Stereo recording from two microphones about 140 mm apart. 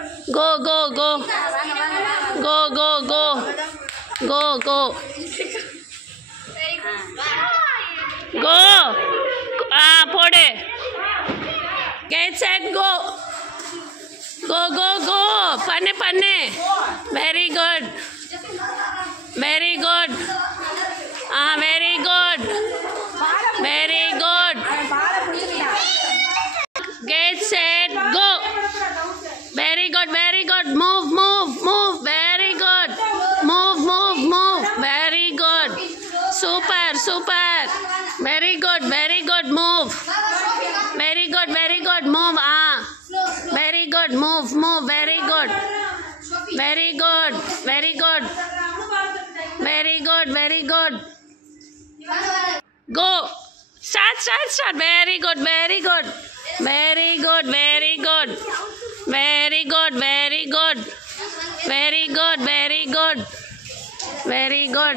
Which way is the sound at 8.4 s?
25° left (ahead or behind).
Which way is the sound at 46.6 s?
15° left (ahead or behind).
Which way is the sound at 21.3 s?
5° right (ahead or behind).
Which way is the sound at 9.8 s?
20° left (ahead or behind).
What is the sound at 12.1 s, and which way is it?
A woman's voice, centre (ahead or behind).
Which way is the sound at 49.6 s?
15° left (ahead or behind).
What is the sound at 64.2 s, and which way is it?
Speech, 15° left (ahead or behind).